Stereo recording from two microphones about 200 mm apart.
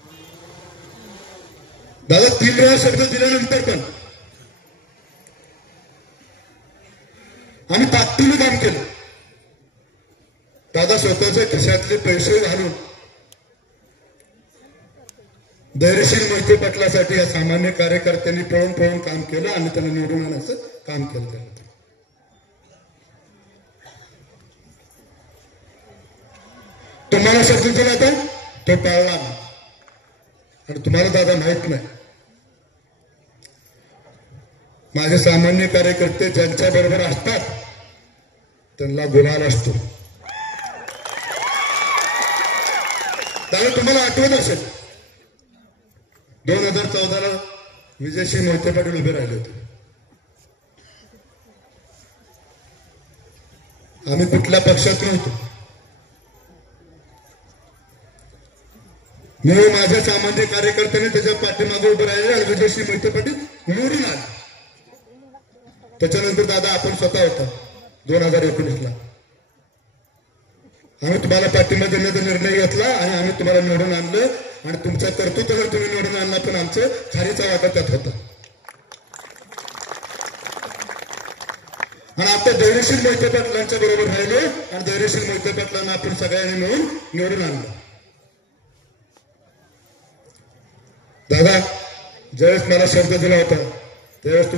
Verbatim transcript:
दादा तीन वेळा शब्द दिल्यानंतर पण आम्ही ताकदीने काम केलं. दादा स्वतःच्या खिशातले पैसे घालून धैर्यशील मोहिते पाटलासाठी या सामान्य कार्यकर्त्यांनी पळून पळून काम केलं आणि त्यांना निवडून आणण्याचं काम केलं. तुम्हाला शब्द दिला तर तो टाळला आणि तुम्हाला दादा माहित नाही. माझे सामान्य कार्यकर्ते ज्यांच्या बरोबर असतात त्यांना गुलाल असतो. दादा तुम्हाला आठवत असेल दोन हजार चौदाला विजयसिंह मोहिते पाटील उभे राहिले होते. आम्ही कुठल्या पक्षात नव्हतो. मी माझ्या सामान्य कार्यकर्त्याने त्याच्या पाठीमागे उभे राहिले आणि विजयसिंह मोहिते पाटील निवडून आले. त्याच्यानंतर दादा आपण स्वतः होता दोन हजार एकोणीस ला आम्ही तुम्हाला पाठिंबा देण्याचा निर्णय घेतला आणि आम्ही तुम्हाला निवडून आणलं आणि तुमच्या कर्तृत्वावर तुम्ही निवडून आणला पण आमचं खारीचा वाटा त्यात होता. आणि आता धैर्यशील मोहिते पाटलांच्या बरोबर राहिलो आणि धैर्यशील मोहिते पाटलांना आपण सगळ्यांनी मिळून निवडून आणलं. दादा ज्यावेळेस मला शब्द दिला होता त्यावेळेस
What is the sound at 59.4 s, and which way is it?
A man's voice, 60° left (ahead or behind).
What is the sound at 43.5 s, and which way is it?
A man's voice, 60° left (ahead or behind).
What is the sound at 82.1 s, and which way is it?
A man's voice, 60° left (ahead or behind).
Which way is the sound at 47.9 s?
60° left (ahead or behind).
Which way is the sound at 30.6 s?
60° left (ahead or behind).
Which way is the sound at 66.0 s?
60° left (ahead or behind).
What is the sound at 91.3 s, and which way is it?
Bleat, 60° left (ahead or behind).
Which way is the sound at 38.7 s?
60° left (ahead or behind).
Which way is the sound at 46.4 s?
60° left (ahead or behind).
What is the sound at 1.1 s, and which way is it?
Vehicle, 25° left (ahead or behind).